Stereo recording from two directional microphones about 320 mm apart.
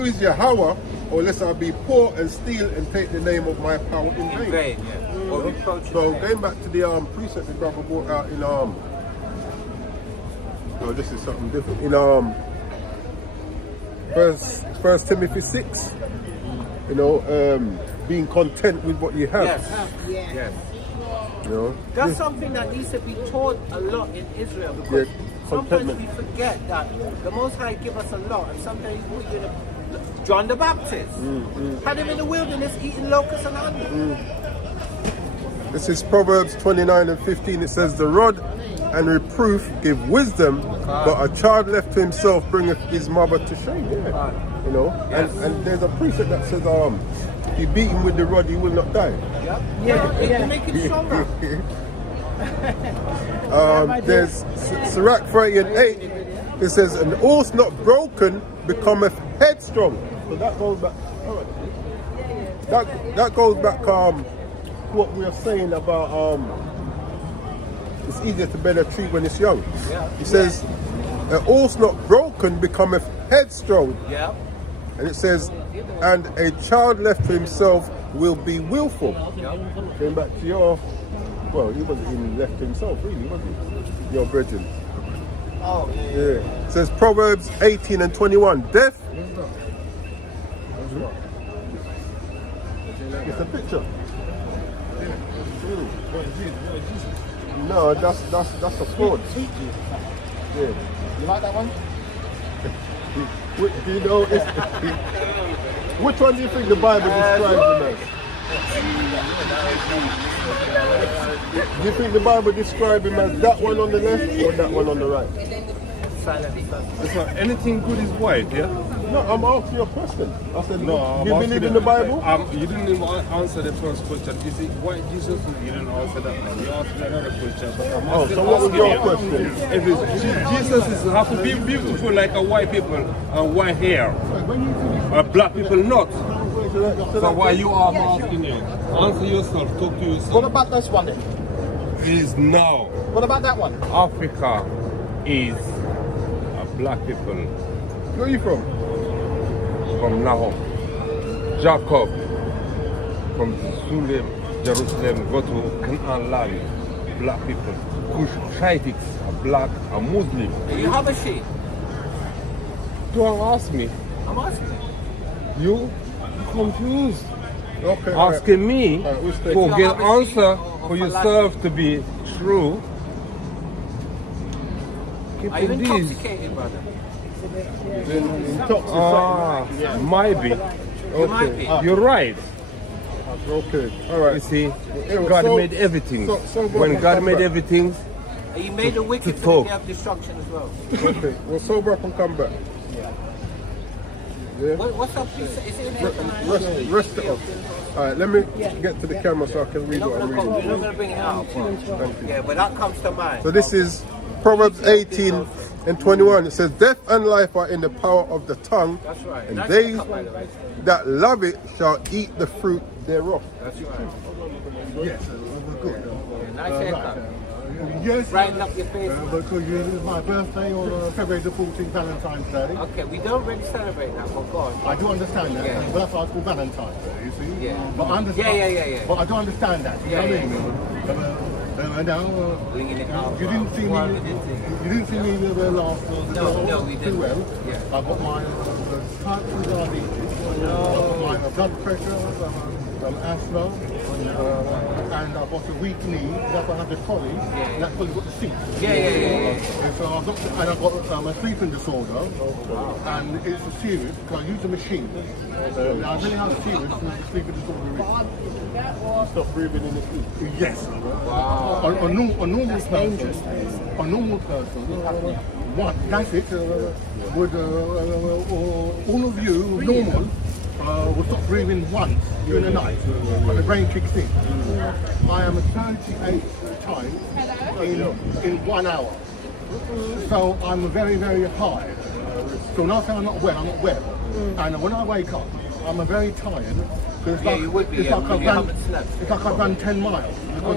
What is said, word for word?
is Yahweh, unless I be poor and steal and take the name of my power in vain. In vain, yeah. Mm. Well, reproach so going back to the um, precept the brother brought out in um, no, this is something different. In um, First, First Timothy six, you know, um, being content with what you have. Yes. Yes. yes. You know, that's yeah. something that needs to be taught a lot in Israel, because yeah. sometimes we forget that the Most High give us a lot, and sometimes we put you in a, John the Baptist mm, mm. had him in the wilderness eating locusts and honey. Mm. This is Proverbs twenty-nine and fifteen. It says, the rod and reproof give wisdom, but a child left to himself bringeth his mother to shame. Yeah. You know, yes. and, and there's a precept that says, um, if you beat him with the rod, he will not die. Yeah, yeah, yeah. Make it stronger. um, there's Sirach thirty and eight. It says, an horse not broken becometh headstrong. So that goes back. All right. That that goes back. Um, what we are saying about um, it's easier to bear a tree when it's young. Yeah. It says, a horse not broken becometh headstrong. Yeah. And it says, and a child left to himself will be willful. Yeah. Going back to your, well, he wasn't even left to himself, really, was he? Your brethren. Oh, yeah. yeah. It says Proverbs eighteen and twenty-one. Death. It's a picture. No, that's that's that's a fraud. Yeah. You like that one? Do you know? It's, which one do you think the Bible describes him as? Do you think the Bible describes him as that one on the left or that one on the right? It's like anything good is white, yeah? No, I'm asking you a question. I said, no, do you believe in the Bible? Um, you didn't even answer the first question. You see, white Jesus, you didn't answer that one. You asked another question. But I'm oh, so what was your question? If it's, Jesus is have to be beautiful like a white people and white hair. Uh, black people not. So why you are asking you? Answer yourself, talk to yourself. What about this one then? Is now. What about that one? Africa is a black people. Where are you from? From Nahum. Jacob from Jerusalem, Jerusalem go to Canaan land. Black people. Cushitics are black, are Muslim. Are you Habashi? Don't ask me. I'm asking you. You confused. Okay, asking right. me right, to get answer for yourself to be true. Keep Are you intoxicated, brother? Intoxicated. Ah, yeah. might be. You okay. might be. Ah. You're right. Okay. All right. You see, God so, made everything. So, so when God made back. everything, He made the wicked for the day of destruction as well. Okay. Well, sober up and come back. Yeah. Yeah. What, what's up? Is it in rest, rest, rest it up. All right, let me yeah. get to the yeah. camera so I can read what I'm reading. We're not going to bring it out. Thank you. Yeah, but that comes to mind. So this is Proverbs eighteen and twenty-one. It says, death and life are in the power of the tongue. That's right. And they that love it shall eat the fruit thereof. That's right. Yes. Good. Yeah, nice haircut. Yes. Brighten up your face. Uh, because it's my birthday on uh, February the fourteenth, Valentine's Day. Okay, we don't really celebrate that, but God. I do understand that. Yeah. But that's why it's called Valentine's Day, you see? Yeah. But I understand. Yeah, yeah, yeah, yeah. But I don't understand that. You yeah, know what yeah, I mean? Yeah. Uh, uh, now, uh, it out, you didn't see me. You didn't see me the last. Uh, no, no, we didn't. Well. Yeah. I got my heart diabetes, my blood pressure, um, asthma. Uh, and I've got a weak knee, that's why I have the trolley, yeah. that's why you've got the seat. Yeah, yeah, yeah. yeah. And so I've got, and I've got um, a sleeping disorder, wow. and it's a serious, because I use a machine. Um, I really have serious the sleeping disorder is. Stop breathing in the sleep. Yes. Wow. A, a, a, normal, a normal person, a normal person, uh, one, that's it, uh, would, uh, uh, all of you, normal, Uh, will stop breathing once during the night, but the brain kicks in. I am thirty-eight times in, in one hour. So I'm very, very high. So not saying I'm not well, I'm not well. And when I wake up, I'm very tired. It's like, yeah, it's, yeah, like I've run, it's like I've run ten miles. Because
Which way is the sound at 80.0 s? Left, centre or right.
Centre.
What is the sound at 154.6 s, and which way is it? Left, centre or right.
Speech, centre.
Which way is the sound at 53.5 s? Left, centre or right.
Centre.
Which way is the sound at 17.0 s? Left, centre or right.
Centre.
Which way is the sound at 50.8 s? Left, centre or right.
Centre.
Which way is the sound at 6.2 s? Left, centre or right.
Centre.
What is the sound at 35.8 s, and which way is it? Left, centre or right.
A man's voice, centre.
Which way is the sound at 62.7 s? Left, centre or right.
Centre.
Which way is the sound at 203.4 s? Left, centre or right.
Centre.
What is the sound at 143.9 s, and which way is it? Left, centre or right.
Speech, centre.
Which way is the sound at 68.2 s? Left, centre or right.
Centre.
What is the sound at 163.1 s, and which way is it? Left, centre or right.
Speech, centre.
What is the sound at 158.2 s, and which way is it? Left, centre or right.
Speech, centre.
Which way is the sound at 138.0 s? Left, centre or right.
Centre.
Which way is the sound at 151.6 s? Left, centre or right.
Centre.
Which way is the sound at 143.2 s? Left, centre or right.
Centre.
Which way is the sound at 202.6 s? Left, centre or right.
Centre.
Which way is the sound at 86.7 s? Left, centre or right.
Centre.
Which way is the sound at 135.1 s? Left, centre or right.
Centre.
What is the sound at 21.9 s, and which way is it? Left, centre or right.
Speech, centre.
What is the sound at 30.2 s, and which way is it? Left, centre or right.
A man's voice, centre.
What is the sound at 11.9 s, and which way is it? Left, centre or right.
Speech, centre.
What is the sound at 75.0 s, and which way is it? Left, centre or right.
Speech, centre.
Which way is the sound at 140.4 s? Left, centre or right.
Centre.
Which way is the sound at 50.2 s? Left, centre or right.
Centre.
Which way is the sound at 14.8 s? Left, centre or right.
Centre.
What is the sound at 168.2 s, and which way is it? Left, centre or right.
Speech, centre.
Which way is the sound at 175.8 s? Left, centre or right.
Centre.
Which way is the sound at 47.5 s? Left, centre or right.
Centre.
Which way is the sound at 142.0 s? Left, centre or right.
Right.